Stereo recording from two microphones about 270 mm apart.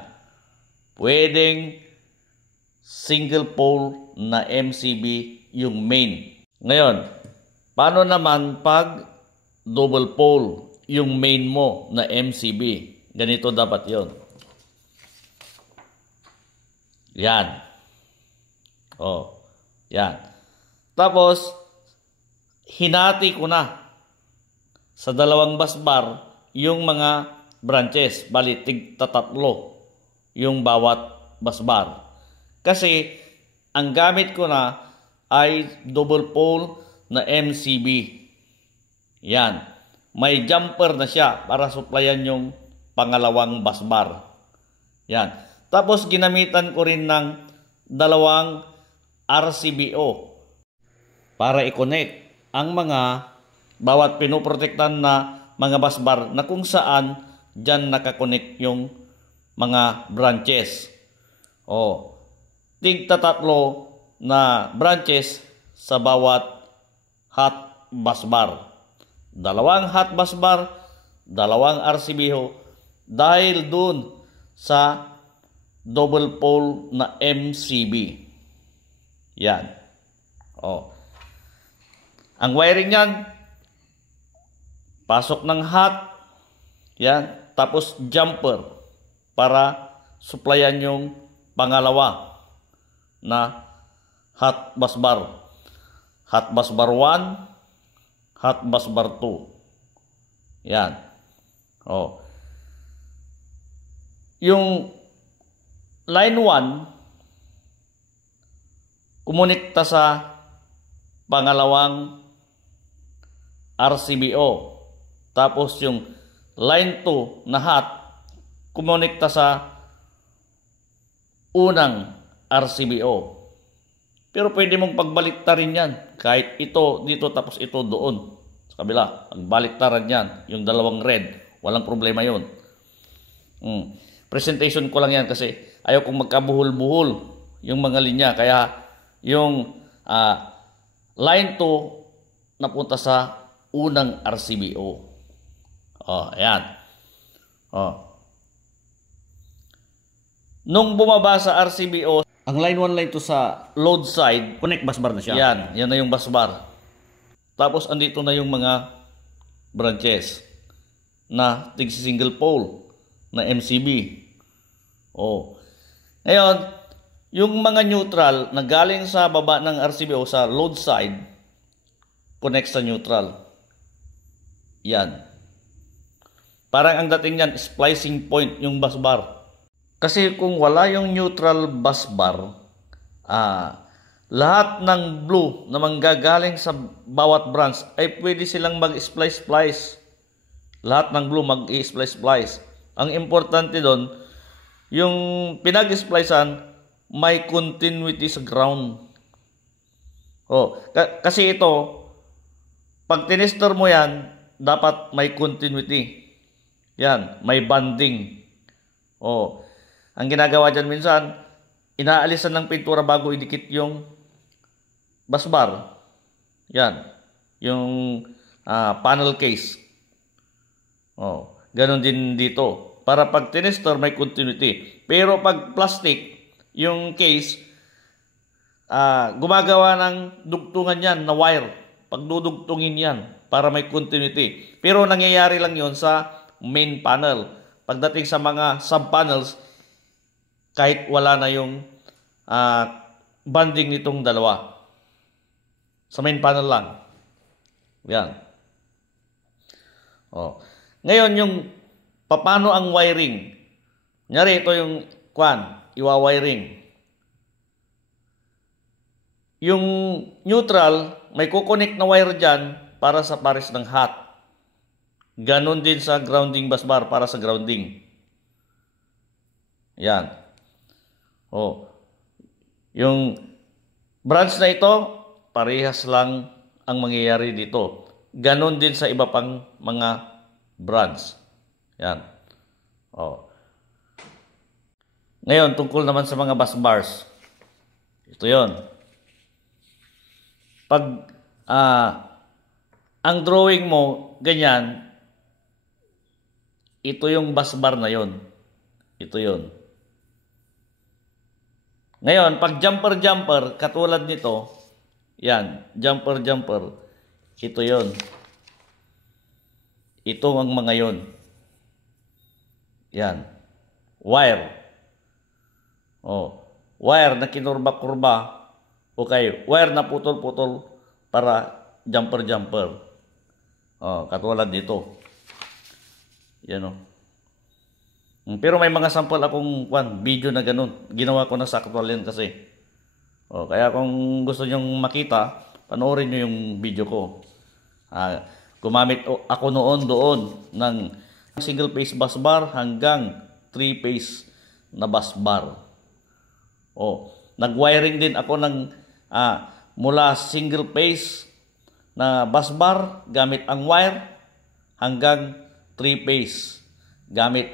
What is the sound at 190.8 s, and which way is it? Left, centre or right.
A man's voice, centre.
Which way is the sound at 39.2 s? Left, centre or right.
Centre.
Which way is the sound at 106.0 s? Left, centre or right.
Centre.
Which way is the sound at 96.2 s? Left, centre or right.
Centre.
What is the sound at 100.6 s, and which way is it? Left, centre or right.
A man's voice, centre.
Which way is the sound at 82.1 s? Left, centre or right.
Centre.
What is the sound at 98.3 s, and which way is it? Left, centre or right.
A man's voice, centre.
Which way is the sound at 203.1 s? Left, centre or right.
Centre.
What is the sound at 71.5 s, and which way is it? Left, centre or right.
Speech, centre.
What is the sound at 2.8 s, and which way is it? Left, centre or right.
Speech, centre.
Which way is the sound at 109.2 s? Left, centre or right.
Centre.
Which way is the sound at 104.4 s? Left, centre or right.
Centre.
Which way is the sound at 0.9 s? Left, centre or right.
Centre.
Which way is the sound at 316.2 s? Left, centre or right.
Centre.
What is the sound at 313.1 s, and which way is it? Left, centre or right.
A man's voice, centre.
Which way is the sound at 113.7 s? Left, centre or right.
Centre.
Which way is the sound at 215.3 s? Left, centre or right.
Centre.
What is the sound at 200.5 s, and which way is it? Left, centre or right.
A man's voice, centre.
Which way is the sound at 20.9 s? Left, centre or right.
Centre.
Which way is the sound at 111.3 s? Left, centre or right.
Centre.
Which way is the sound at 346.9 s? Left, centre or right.
Centre.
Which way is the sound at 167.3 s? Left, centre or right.
Centre.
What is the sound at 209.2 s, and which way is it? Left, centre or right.
A man's voice, centre.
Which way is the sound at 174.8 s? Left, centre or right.
Centre.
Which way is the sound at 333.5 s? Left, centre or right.
Centre.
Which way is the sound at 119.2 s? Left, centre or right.
Centre.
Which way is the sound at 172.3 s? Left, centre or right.
Centre.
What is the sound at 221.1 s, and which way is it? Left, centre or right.
A man's voice, centre.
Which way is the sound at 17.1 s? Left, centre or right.
Centre.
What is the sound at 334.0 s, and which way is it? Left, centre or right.
A man's voice, centre.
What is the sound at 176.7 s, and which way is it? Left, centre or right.
Speech, centre.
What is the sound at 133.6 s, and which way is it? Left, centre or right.
A man's voice, centre.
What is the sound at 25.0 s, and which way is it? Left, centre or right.
A man's voice, centre.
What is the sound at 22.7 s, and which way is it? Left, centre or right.
Speech, centre.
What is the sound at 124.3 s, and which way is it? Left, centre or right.
A man's voice, centre.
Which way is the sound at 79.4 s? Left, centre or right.
Centre.